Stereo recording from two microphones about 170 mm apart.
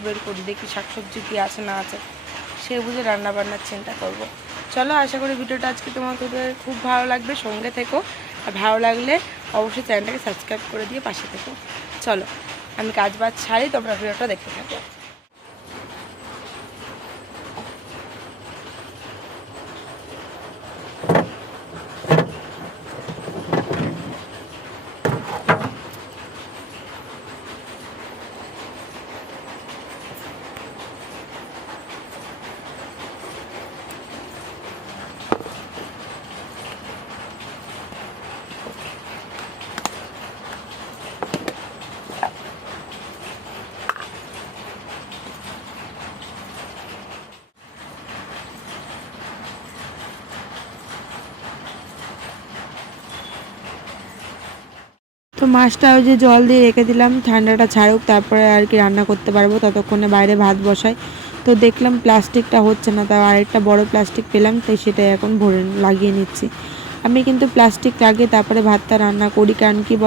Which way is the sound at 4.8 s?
Centre (ahead or behind).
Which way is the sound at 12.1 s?
Centre (ahead or behind).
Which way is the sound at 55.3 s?
45° right (ahead or behind).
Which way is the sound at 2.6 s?
5° right (ahead or behind).